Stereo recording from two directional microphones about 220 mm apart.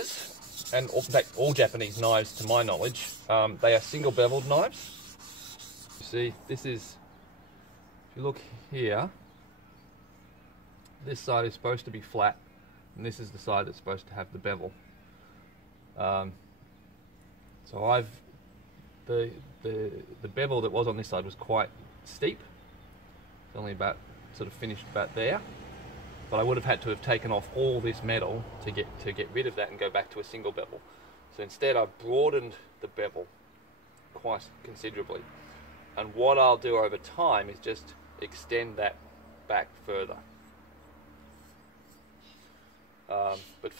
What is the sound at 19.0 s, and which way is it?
Speech, 30° right (ahead or behind).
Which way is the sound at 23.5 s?
35° right (ahead or behind).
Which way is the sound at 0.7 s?
25° right (ahead or behind).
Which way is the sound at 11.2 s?
35° right (ahead or behind).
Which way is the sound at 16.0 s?
35° right (ahead or behind).